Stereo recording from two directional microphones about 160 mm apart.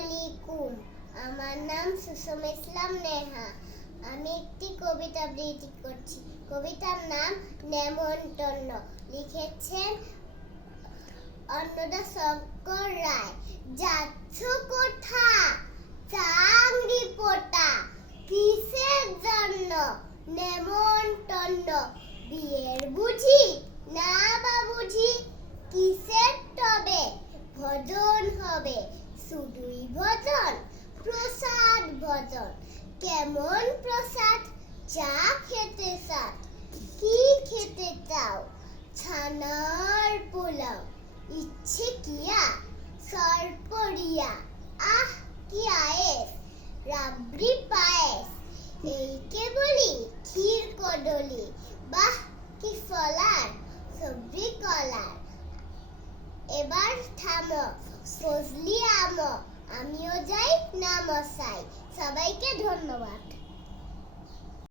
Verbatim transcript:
আসসালামু আমার নাম সুষমা ইসলাম নেহা। আমি একটি কবিতা আবৃত্তি করছি। কবিতার নাম নেমন্তন্ন। লিখেছেন অন্নদা শঙ্কর রায়। যাচ্ছ কোথা চাংরি পোটা, কিসের জন্য নেমন্তন্ন? বিয়ের বুঝি না বা বুঝি, কিসের তবে ভজন হবে? শুধুই ভজন, প্রসাদ ভজন। কেমন প্রসাদ? চা খেতে সাথ। কি খেতে চাও? ছানার পোলাও। ইচ্ছে কিয়া সরপরিয়া, আহ কি আয়েস, রাবড়ি পায়েস। এই কে বলি ক্ষীর কদলি, বাহ কি ফলার, সবজি কলার। এবার থামো ফজলি আমো, আমিও যাই না মশাই। সবাইকে ধন্যবাদ।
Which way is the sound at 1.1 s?
20° left (ahead or behind).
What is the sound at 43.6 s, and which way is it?
Child singing, 20° left (ahead or behind).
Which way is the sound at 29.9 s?
15° left (ahead or behind).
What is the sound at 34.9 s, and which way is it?
Child singing, 20° left (ahead or behind).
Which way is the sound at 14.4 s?
15° left (ahead or behind).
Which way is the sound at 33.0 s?
20° left (ahead or behind).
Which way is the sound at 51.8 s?
20° left (ahead or behind).